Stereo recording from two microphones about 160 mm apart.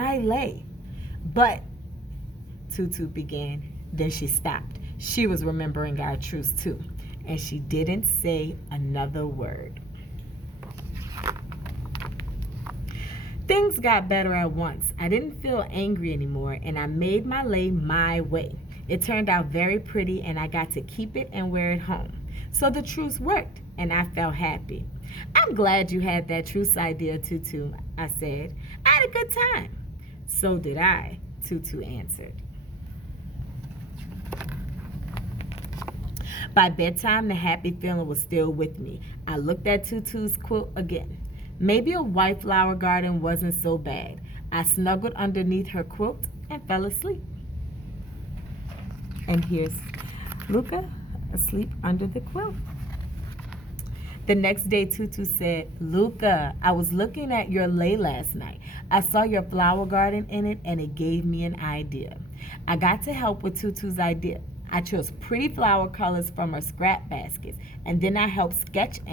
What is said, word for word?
I lay. But Tutu began. Then she stopped. She was remembering our truce too. And she didn't say another word. Things got better at once. I didn't feel angry anymore, and I made my lay my way. It turned out very pretty, and I got to keep it and wear it home. So the truce worked, and I felt happy. I'm glad you had that truce idea, Tutu, I said. I had a good time. So did I, Tutu answered. By bedtime, the happy feeling was still with me. I looked at Tutu's quilt again. Maybe a white flower garden wasn't so bad. I snuggled underneath her quilt and fell asleep. And here's Luca asleep under the quilt. The next day, Tutu said, Luca, I was looking at your lay last night. I saw your flower garden in it, and it gave me an idea. I got to help with Tutu's idea. I chose pretty flower colors from her scrap baskets, and then I helped sketch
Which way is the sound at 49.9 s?
10° right (ahead or behind).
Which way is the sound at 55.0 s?
55° left (ahead or behind).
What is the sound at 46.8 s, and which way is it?
Speech, 60° left (ahead or behind).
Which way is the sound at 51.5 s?
50° left (ahead or behind).